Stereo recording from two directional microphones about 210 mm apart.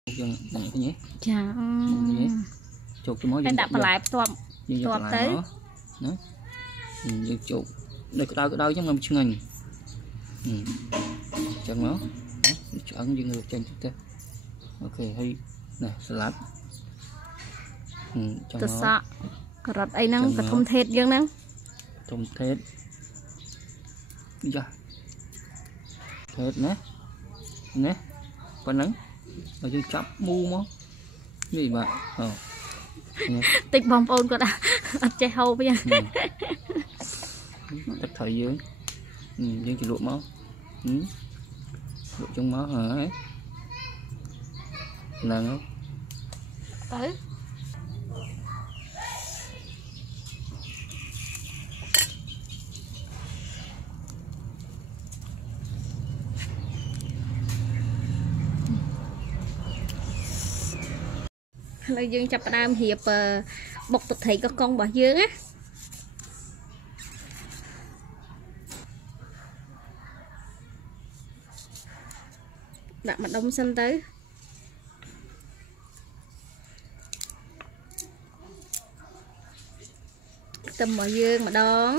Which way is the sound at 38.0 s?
10° left (ahead or behind).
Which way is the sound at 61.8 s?
45° right (ahead or behind).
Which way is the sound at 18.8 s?
15° right (ahead or behind).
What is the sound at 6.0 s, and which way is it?
Speech, 20° left (ahead or behind).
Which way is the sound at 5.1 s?
10° right (ahead or behind).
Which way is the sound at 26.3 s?
15° left (ahead or behind).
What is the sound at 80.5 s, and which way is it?
Speech, 45° right (ahead or behind).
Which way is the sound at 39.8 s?
15° left (ahead or behind).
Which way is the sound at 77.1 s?
15° right (ahead or behind).